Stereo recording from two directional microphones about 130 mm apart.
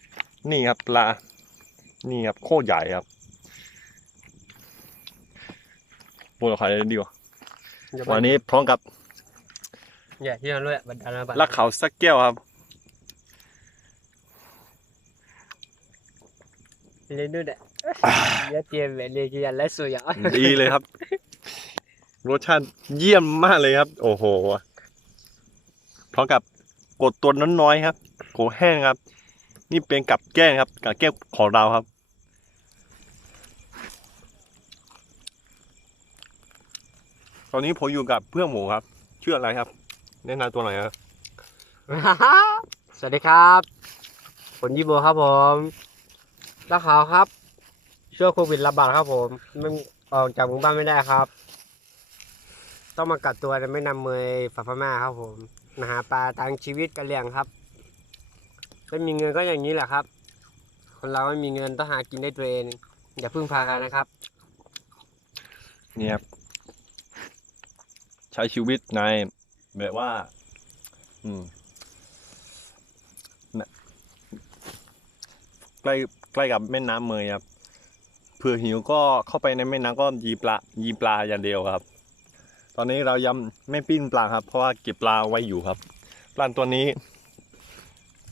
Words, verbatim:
นี่ครับปลานี่ครับโคตรใหญ่ครับปูเราขายได้ดีกว่าวันนี้พร้อมกับลักเขาสักแก้วครับเล่นด้วยเนี่ยเยอะเตรียมแบบเรียนและสวยอ่ะดีเลยครับรสชาติเยี่ยมมากเลยครับโอ้โหพร้อมกับกดตัวน้อยๆครับโขแห้งครับนี่เป็นกับแก้งครับกับแก้วของเราครับตอนนี้ผมอยู่กับเพื่อนหมูครับชื่ออะไรครับแนะนำตัวหน่อยครับสวัสดีครับผมยิโบครับผมลักเขาครับช่วงโควิดระบาดครับผมไม่ออกจากหมู่บ้านไม่ได้ครับต้องมากัดตัวแต่ไม่นำมือฝาพม่าครับผมมาหาปลาทางชีวิตกันเลี้ยงครับไม่มีเงินก็อย่างนี้แหละครับคนเราไม่มีเงินต้องหากินได้ตัวเองอย่าพึ่งพากันนะครับเนี่ยใช้ชีวิตในแบบว่าอืมใกล้ใกล้กับแม่น้ำเมยครับเผื่อหิวก็เข้าไปในแม่น้ำก็ยีปลายีปลาอย่างเดียวครับตอนนี้เรายังไม่ปิ้งปลาครับเพราะว่าเก็บปลาไว้อยู่ครับปลาตัวนี้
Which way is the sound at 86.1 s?
5° left (ahead or behind).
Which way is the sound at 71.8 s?
20° left (ahead or behind).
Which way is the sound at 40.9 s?
15° left (ahead or behind).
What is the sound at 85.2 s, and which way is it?
Speech, 35° left (ahead or behind).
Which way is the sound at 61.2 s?
35° left (ahead or behind).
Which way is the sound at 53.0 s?
30° left (ahead or behind).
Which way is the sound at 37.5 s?
15° left (ahead or behind).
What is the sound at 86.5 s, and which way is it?
Speech, 10° right (ahead or behind).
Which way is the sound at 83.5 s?
20° left (ahead or behind).